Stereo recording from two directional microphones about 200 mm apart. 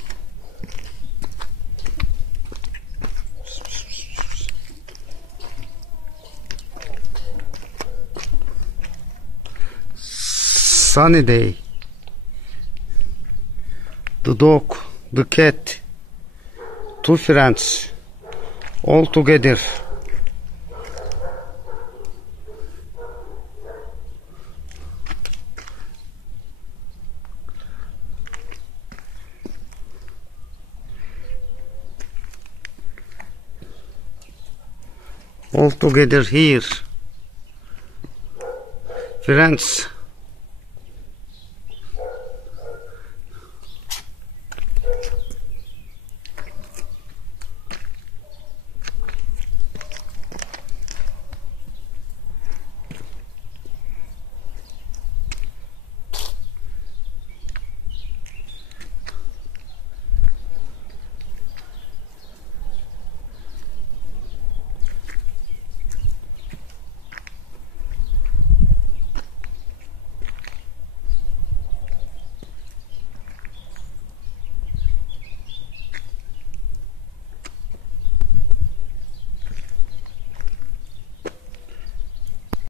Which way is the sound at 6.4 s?
40° right (ahead or behind).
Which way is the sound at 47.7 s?
50° right (ahead or behind).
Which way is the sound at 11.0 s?
15° right (ahead or behind).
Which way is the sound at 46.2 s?
50° right (ahead or behind).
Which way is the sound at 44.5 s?
40° right (ahead or behind).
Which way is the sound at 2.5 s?
30° right (ahead or behind).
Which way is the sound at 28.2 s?
45° right (ahead or behind).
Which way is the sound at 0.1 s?
35° right (ahead or behind).